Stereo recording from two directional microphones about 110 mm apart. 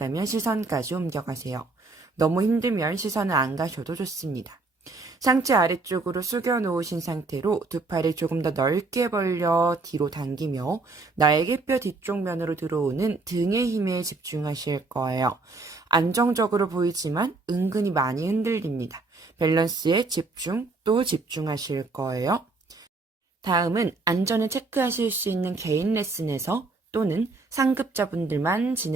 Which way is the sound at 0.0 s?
30° right (ahead or behind).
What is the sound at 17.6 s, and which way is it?
A woman's voice, 25° right (ahead or behind).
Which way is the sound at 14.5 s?
35° right (ahead or behind).